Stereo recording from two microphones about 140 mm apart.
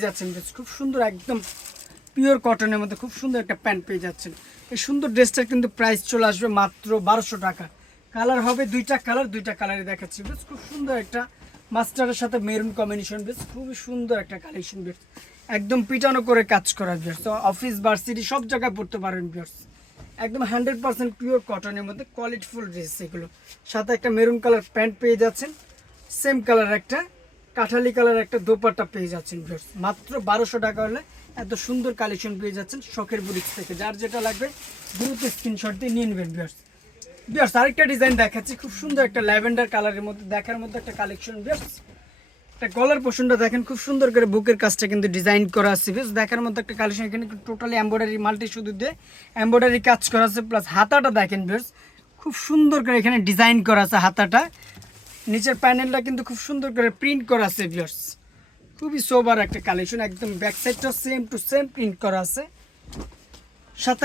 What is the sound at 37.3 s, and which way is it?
Speech, 10° right (ahead or behind).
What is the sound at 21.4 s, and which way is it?
Speech, 15° right (ahead or behind).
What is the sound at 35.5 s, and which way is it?
Speech, 10° right (ahead or behind).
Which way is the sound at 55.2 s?
15° right (ahead or behind).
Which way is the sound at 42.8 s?
10° right (ahead or behind).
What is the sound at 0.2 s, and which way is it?
Speech, 15° right (ahead or behind).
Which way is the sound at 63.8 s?
20° right (ahead or behind).